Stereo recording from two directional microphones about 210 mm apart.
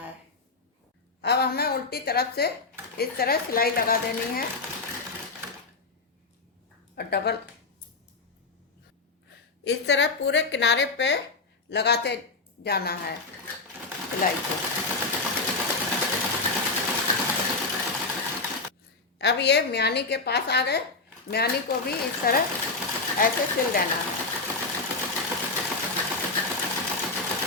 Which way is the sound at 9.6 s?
55° left (ahead or behind).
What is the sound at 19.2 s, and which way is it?
A woman's voice, 55° left (ahead or behind).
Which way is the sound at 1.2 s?
50° left (ahead or behind).